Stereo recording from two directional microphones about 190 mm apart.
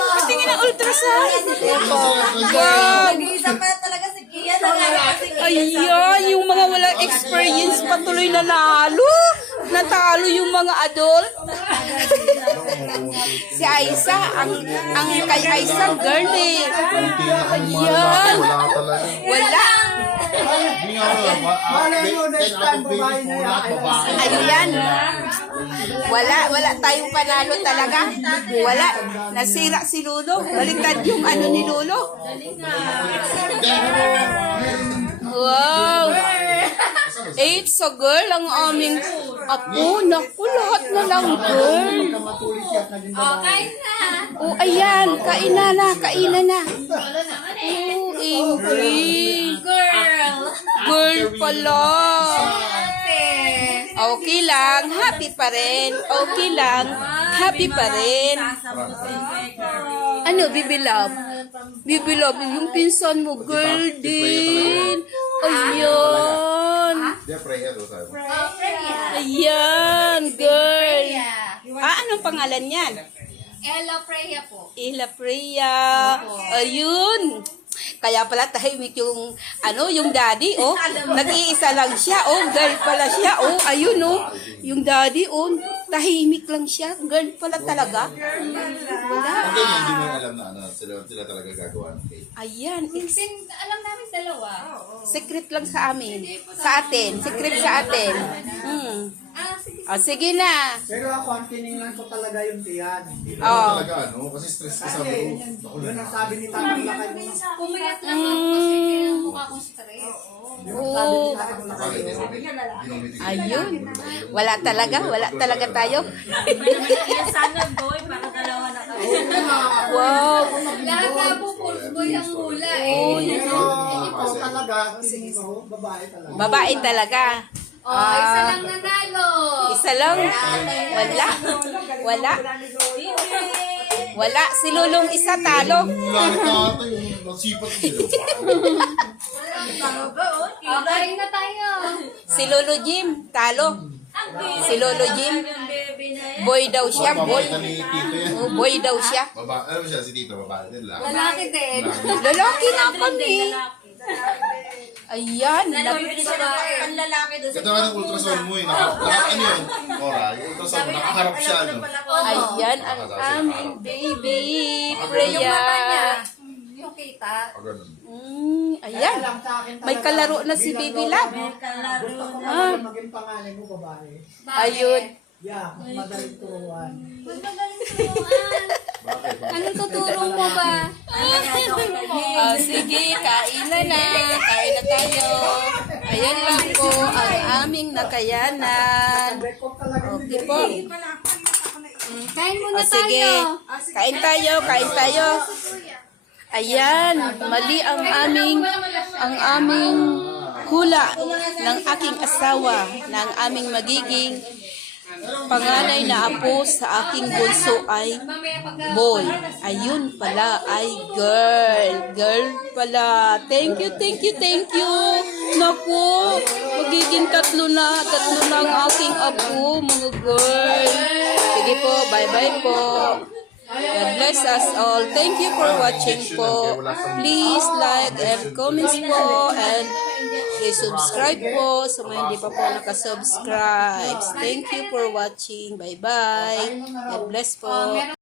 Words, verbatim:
Tingin na ultrasound. Wow. Isa pa talaga si Kia. Ayan, yung mga walang experience patuloy na nalo. Natalo yung mga adult. Si Aisa, ang ang kay Aisa girl eh. Ayan. Wala. Ayan. Wala, wala tayong panalo talaga. Wala. Nasira si Lolo. Baliktad yung ano ni Lolo. Wow. Eight sa girl ang aming apo. Naku, lahat na lang girl. Oh, kain na. Oh, ayan. Kain na na. Kain na na. Oh, Ingrid. Girl. Girl pala. Okay lang. Happy pa rin. Okay lang. Happy pa rin. Ano, bibilab? Bibilab. Yung pinsan mo, girl din. Ayan. Ayan, girl. Ah, anong pangalan yan? Ella Freya po. Ella Freya. Ayun. Kaya pala tahimik yung, ano, yung daddy, oh. Nag-iisa lang siya, oh. Girl pala siya, oh. Ayun, oh. Yung daddy, oh. Tahimik lang siya. Girl pala talaga. Wala. Hindi, hindi mo alam na, ano, sila, sila talaga gagawa. Ayan. Alam namin dalawa. Secret lang sa amin. Sa atin. Secret sa atin. Hmm. Oh, sige na. Pero ako, ang tinignan ko talaga yung tiyan. Oh. Talaga, ano? Kasi stress ka sa buko. Yun ang sabi ni Tatang Lakay mo. Pumayat lang ako kasi kinamukha kong stress. Oo. Ayun. Wala talaga. Wala talaga tayo. Sana boy, para dalawa na kami. Wow. Lahat na po, boy ang hula eh. Ikaw talaga. Babae talaga. Babae talaga. Oh, uh, isa lang nanalo. Isa lang? Wala. Wala. Wala. Si Lulong isa talo. Okay na tayo. Si Lolo Jim, talo. Si Lolo Jim, boy daw siya, boy. Oh, boy daw siya. Ano siya si Tito? Babae din lang. Lalaki din. Lalaki na kami. Ayan. Nalapit siya ng lalaki doon. Ito nga ng ultrasound mo eh. Ano yun? Cora, yung ultrasound mo, nakaharap siya. Ayan ang aming baby. Freya. Yung mata niya, yung kita. Mm, ayan. May kalaro na si Baby Love. May kalaro na. Ah. Maging pangalan mo babae. Ayun. Yeah, madaling turuan. Madaling turuan. Anong tuturo mo ba? Oh, sige, kain na na. Kain na tayo. Ayan lang po ang aming nakayanan. Okay po. Kain muna tayo. Sige, kain tayo, kain tayo. Ayan, mali ang aming ang aming hula ng aking asawa, ng aming magiging panganay na apo sa aking bunso ay boy. Ayun pala ay girl. Girl pala. Thank you, thank you, thank you. Naku, magiging tatlo na. Tatlo na ang aking apo, mga girl. Sige po, bye-bye po. God bless us all. Thank you for watching po. Please like and comments po. And please subscribe po sa mga hindi pa po nakasubscribe. Thank you for watching. Bye-bye. God bless po.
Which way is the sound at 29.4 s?
10° left (ahead or behind).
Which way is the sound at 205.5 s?
15° left (ahead or behind).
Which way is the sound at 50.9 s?
5° left (ahead or behind).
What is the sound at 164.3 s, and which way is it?
Child singing, centre (ahead or behind).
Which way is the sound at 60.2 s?
10° right (ahead or behind).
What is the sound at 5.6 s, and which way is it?
Speech, 5° left (ahead or behind).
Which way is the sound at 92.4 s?
5° left (ahead or behind).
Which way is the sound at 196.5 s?
10° left (ahead or behind).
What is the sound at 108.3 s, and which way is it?
Speech, 10° right (ahead or behind).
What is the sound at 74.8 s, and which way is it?
A woman's voice, 5° left (ahead or behind).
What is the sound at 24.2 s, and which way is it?
Chatter, 5° left (ahead or behind).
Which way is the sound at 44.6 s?
5° right (ahead or behind).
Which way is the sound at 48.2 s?
5° left (ahead or behind).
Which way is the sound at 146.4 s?
Centre (ahead or behind).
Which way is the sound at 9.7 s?
5° left (ahead or behind).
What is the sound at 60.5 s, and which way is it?
A woman's voice, 10° right (ahead or behind).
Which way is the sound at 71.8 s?
5° left (ahead or behind).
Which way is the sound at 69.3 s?
5° left (ahead or behind).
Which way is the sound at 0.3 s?
Centre (ahead or behind).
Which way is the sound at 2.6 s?
Centre (ahead or behind).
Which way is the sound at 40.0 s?
5° right (ahead or behind).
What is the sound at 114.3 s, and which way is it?
A woman's voice, 5° right (ahead or behind).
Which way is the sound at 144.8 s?
Centre (ahead or behind).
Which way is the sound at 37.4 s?
Centre (ahead or behind).